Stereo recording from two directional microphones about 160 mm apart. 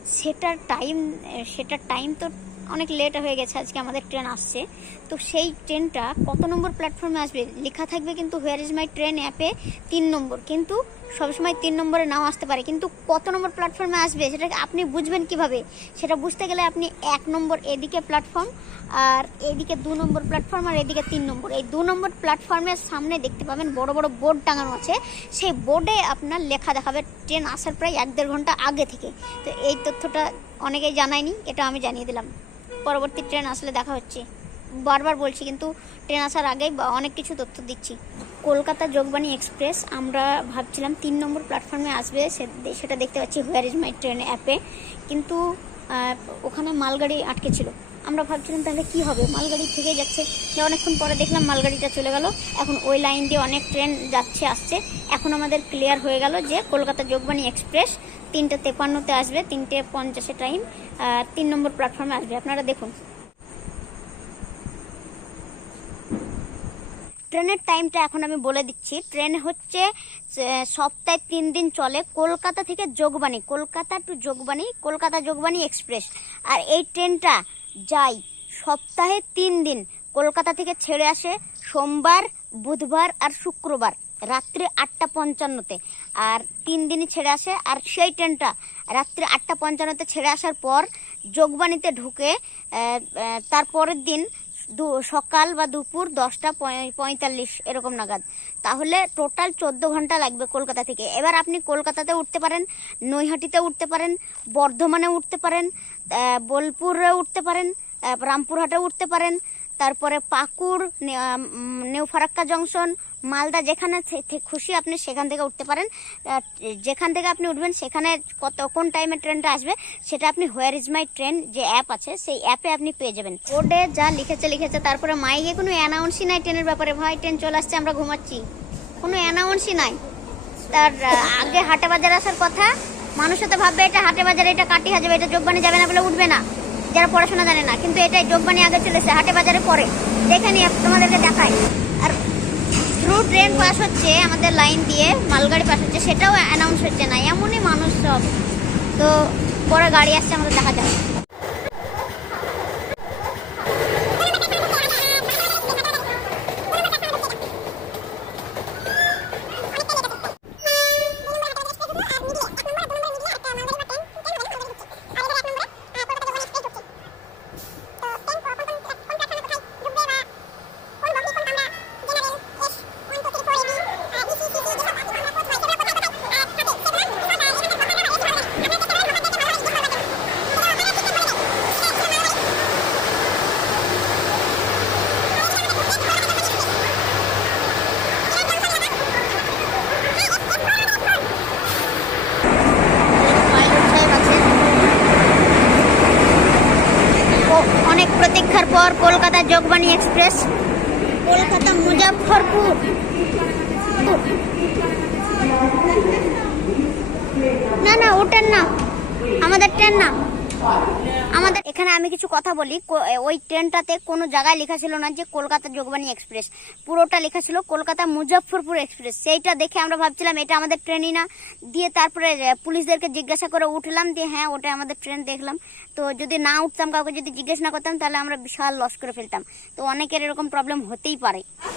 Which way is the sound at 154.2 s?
5° right (ahead or behind).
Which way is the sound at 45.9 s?
15° right (ahead or behind).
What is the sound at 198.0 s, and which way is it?
Vehicle, 5° right (ahead or behind).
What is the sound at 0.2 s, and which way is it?
A woman's voice, 10° right (ahead or behind).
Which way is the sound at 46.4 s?
25° right (ahead or behind).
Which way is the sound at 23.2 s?
10° left (ahead or behind).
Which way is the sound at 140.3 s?
10° right (ahead or behind).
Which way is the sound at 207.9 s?
10° right (ahead or behind).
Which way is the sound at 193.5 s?
25° right (ahead or behind).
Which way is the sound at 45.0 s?
15° right (ahead or behind).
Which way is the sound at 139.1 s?
10° right (ahead or behind).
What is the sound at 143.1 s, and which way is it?
Speech, 5° right (ahead or behind).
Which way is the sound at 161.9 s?
20° right (ahead or behind).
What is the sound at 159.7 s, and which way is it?
Bleat, 5° left (ahead or behind).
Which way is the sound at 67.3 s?
10° right (ahead or behind).